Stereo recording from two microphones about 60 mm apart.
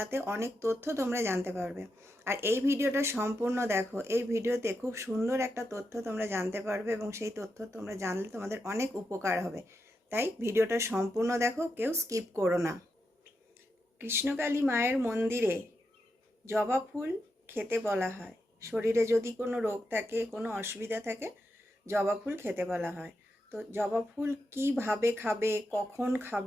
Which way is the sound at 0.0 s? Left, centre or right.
Right.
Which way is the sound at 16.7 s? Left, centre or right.
Right.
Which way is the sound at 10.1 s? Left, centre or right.
Right.